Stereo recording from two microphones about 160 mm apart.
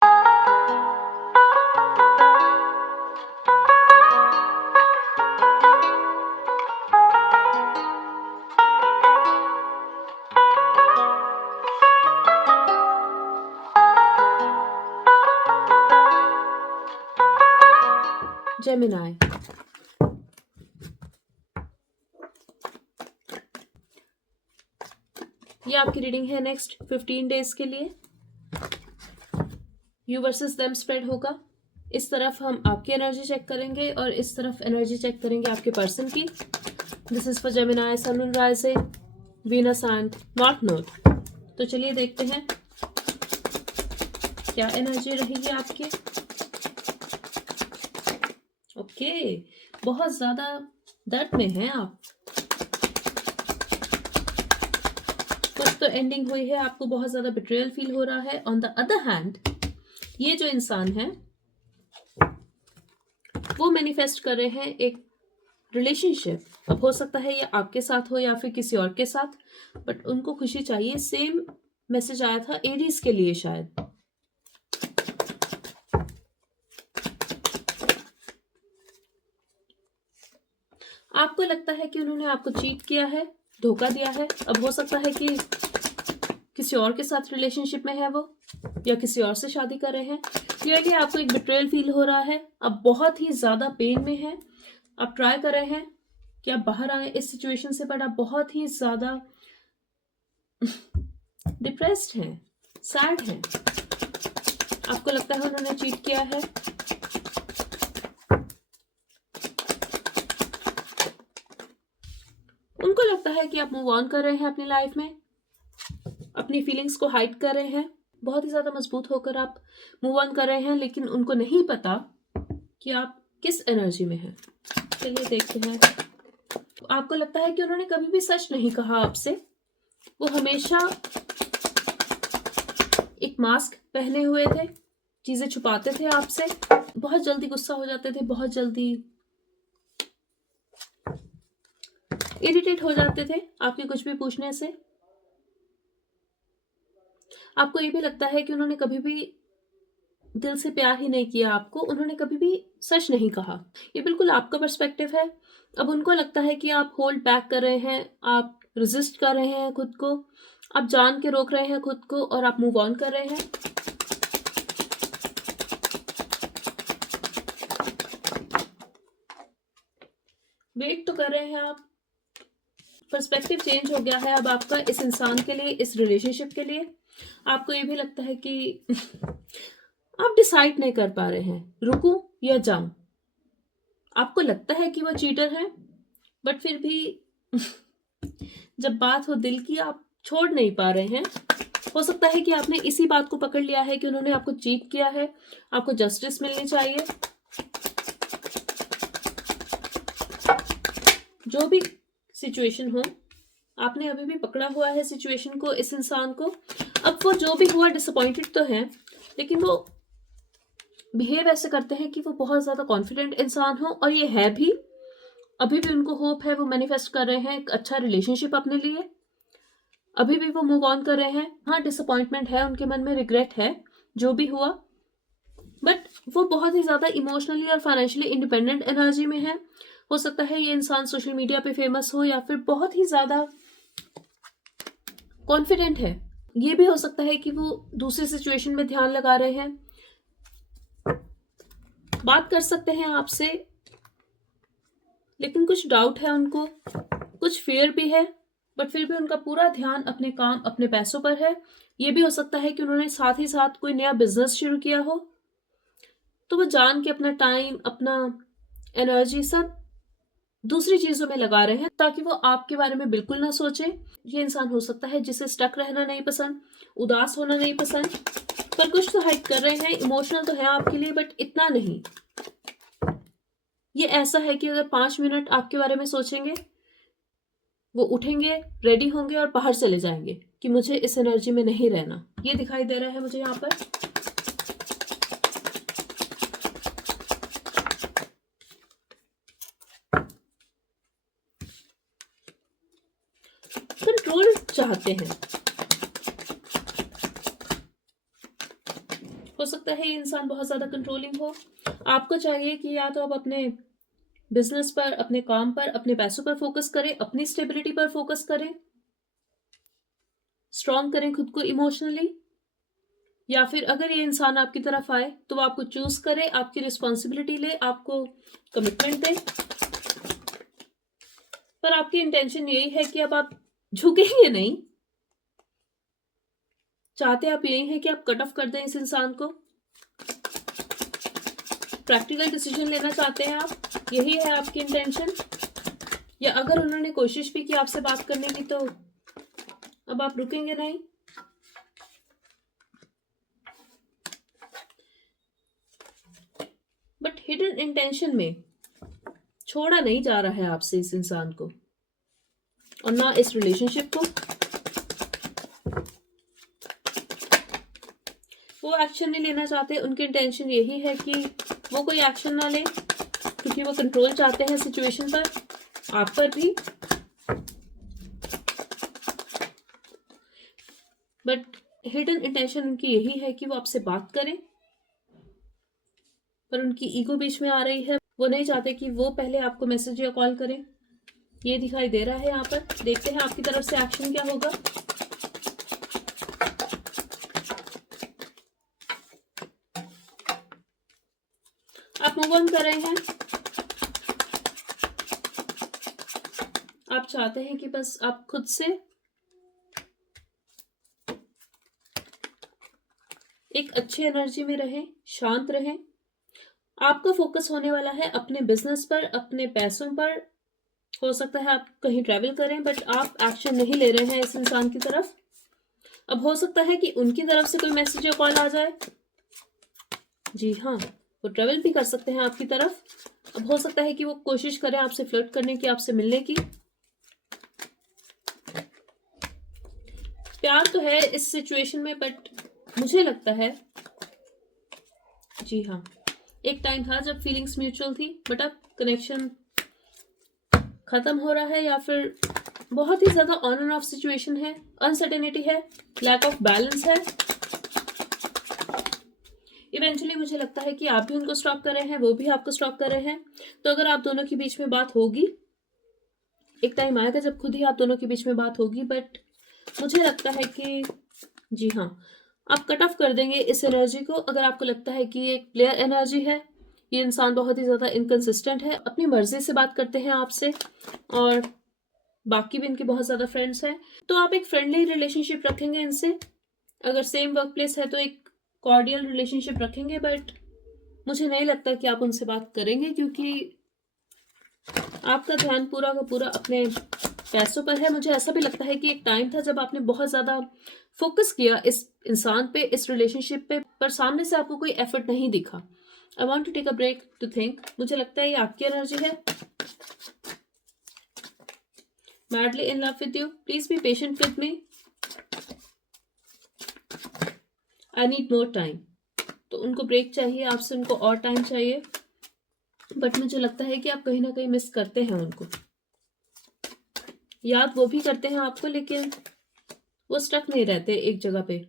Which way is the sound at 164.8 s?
25° left (ahead or behind).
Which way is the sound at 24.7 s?
30° left (ahead or behind).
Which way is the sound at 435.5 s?
35° left (ahead or behind).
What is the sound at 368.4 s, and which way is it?
Shuffling cards, 30° left (ahead or behind).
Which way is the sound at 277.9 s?
30° left (ahead or behind).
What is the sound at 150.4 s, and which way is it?
A woman's voice, 30° left (ahead or behind).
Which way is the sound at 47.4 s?
25° left (ahead or behind).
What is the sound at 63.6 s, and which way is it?
Speech, 35° left (ahead or behind).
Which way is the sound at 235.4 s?
30° left (ahead or behind).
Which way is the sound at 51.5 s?
30° left (ahead or behind).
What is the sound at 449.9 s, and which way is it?
Speech, 35° left (ahead or behind).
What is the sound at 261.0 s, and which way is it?
Speech, 35° left (ahead or behind).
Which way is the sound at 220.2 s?
30° left (ahead or behind).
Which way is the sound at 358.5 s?
35° left (ahead or behind).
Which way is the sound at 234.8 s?
25° right (ahead or behind).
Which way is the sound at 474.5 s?
35° left (ahead or behind).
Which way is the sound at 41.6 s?
30° left (ahead or behind).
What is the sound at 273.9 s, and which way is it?
Speech, 35° left (ahead or behind).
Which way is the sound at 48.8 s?
30° left (ahead or behind).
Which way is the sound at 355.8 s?
10° right (ahead or behind).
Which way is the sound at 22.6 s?
20° left (ahead or behind).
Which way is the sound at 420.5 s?
35° left (ahead or behind).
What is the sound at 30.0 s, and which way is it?
Speech, 35° left (ahead or behind).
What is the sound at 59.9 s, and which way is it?
Speech, 30° left (ahead or behind).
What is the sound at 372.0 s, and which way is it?
A woman's voice, 35° left (ahead or behind).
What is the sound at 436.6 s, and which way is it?
Speech, 35° left (ahead or behind).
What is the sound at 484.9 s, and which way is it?
Speech, 30° left (ahead or behind).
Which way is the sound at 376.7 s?
35° left (ahead or behind).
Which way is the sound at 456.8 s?
35° left (ahead or behind).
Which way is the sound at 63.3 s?
20° left (ahead or behind).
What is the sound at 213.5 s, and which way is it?
A woman's voice, 25° left (ahead or behind).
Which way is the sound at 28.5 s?
25° left (ahead or behind).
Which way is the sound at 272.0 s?
25° left (ahead or behind).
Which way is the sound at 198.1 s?
30° left (ahead or behind).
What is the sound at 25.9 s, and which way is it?
Speech, 35° left (ahead or behind).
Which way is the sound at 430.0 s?
35° left (ahead or behind).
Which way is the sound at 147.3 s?
30° left (ahead or behind).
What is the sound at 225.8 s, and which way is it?
A woman's voice, 30° left (ahead or behind).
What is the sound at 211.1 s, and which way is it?
Speech, 25° left (ahead or behind).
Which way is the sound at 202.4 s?
35° left (ahead or behind).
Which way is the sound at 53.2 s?
25° left (ahead or behind).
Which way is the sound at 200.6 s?
25° left (ahead or behind).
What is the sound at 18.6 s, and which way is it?
Music, 30° left (ahead or behind).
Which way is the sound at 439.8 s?
10° left (ahead or behind).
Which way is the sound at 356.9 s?
35° left (ahead or behind).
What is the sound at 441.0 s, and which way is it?
Speech, 35° left (ahead or behind).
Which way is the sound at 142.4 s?
35° left (ahead or behind).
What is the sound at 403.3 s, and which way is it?
Speech, 30° left (ahead or behind).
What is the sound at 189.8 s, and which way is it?
Speech, 35° left (ahead or behind).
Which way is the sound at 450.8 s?
40° left (ahead or behind).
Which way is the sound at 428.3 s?
30° left (ahead or behind).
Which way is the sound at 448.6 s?
25° left (ahead or behind).